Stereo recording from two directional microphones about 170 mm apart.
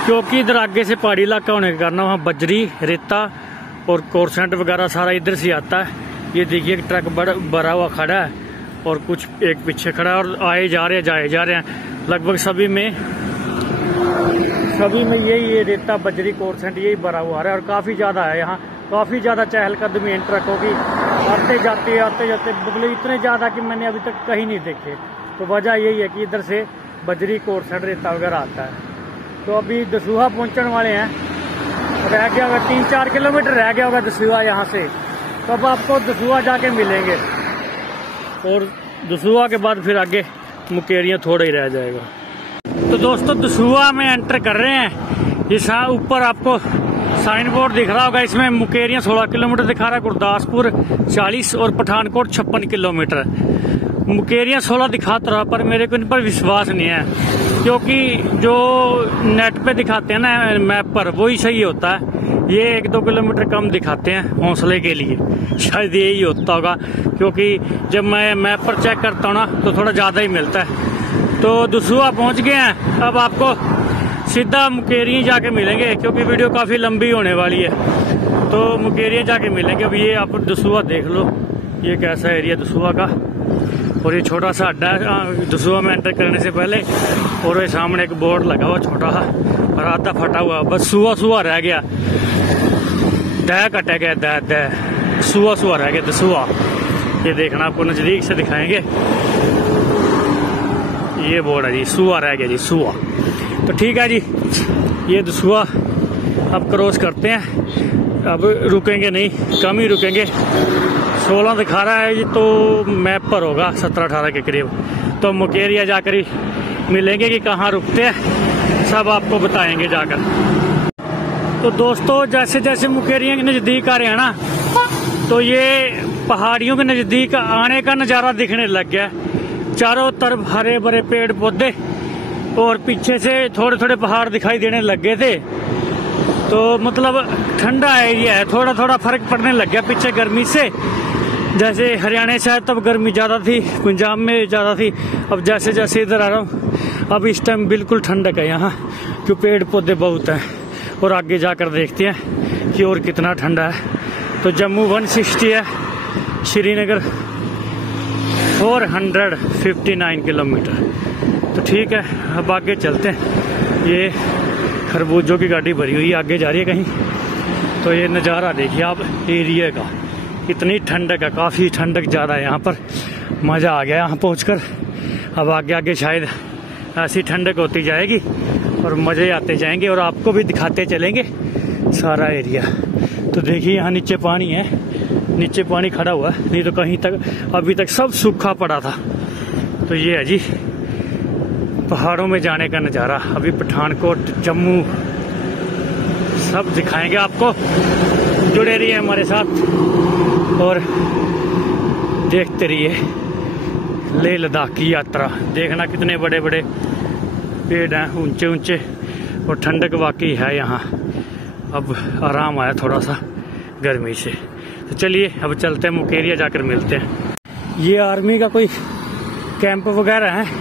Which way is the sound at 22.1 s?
50° right (ahead or behind).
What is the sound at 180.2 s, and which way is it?
Speech, 20° right (ahead or behind).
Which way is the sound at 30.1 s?
10° right (ahead or behind).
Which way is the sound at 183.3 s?
10° left (ahead or behind).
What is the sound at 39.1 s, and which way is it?
Speech, 10° left (ahead or behind).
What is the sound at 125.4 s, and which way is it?
Speech, 5° left (ahead or behind).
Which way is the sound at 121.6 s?
10° left (ahead or behind).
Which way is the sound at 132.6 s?
15° left (ahead or behind).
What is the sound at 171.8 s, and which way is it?
Speech, 5° left (ahead or behind).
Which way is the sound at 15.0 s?
15° right (ahead or behind).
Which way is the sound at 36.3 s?
Centre (ahead or behind).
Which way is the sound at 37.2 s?
70° right (ahead or behind).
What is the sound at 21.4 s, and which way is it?
Speech, 70° right (ahead or behind).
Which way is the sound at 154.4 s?
5° right (ahead or behind).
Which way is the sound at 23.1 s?
15° right (ahead or behind).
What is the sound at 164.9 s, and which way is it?
Speech, 5° left (ahead or behind).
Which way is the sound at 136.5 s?
10° left (ahead or behind).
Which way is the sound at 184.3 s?
30° left (ahead or behind).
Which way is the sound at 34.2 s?
20° left (ahead or behind).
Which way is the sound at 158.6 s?
5° right (ahead or behind).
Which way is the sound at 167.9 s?
Centre (ahead or behind).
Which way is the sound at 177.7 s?
10° right (ahead or behind).